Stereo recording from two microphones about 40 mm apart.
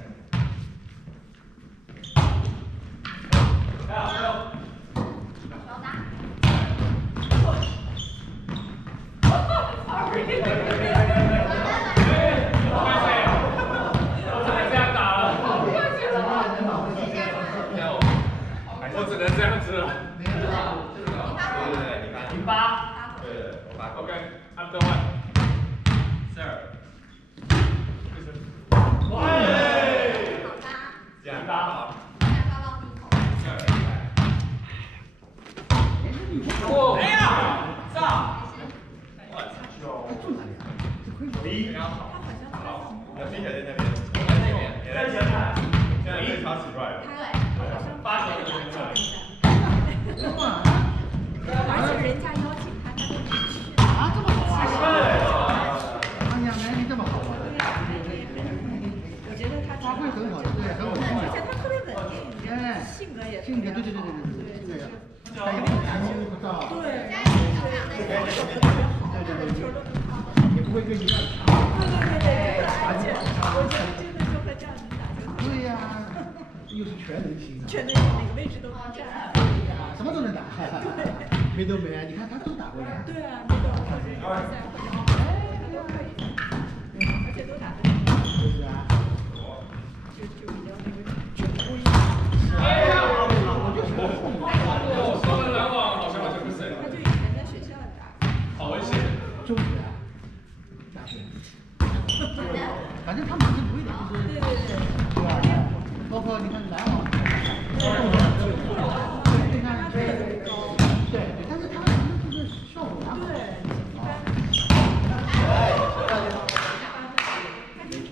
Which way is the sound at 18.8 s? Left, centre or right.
Centre.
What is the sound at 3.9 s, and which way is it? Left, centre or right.
Basketball bounce, centre.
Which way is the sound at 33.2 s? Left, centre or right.
Left.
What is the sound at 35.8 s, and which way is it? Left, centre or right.
Music, left.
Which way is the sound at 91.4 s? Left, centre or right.
Left.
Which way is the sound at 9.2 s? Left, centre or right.
Left.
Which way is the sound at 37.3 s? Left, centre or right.
Left.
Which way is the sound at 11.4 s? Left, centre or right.
Centre.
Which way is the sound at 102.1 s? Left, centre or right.
Centre.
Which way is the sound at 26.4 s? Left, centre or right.
Centre.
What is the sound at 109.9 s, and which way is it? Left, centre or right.
Basketball bounce, left.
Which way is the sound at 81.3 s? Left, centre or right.
Left.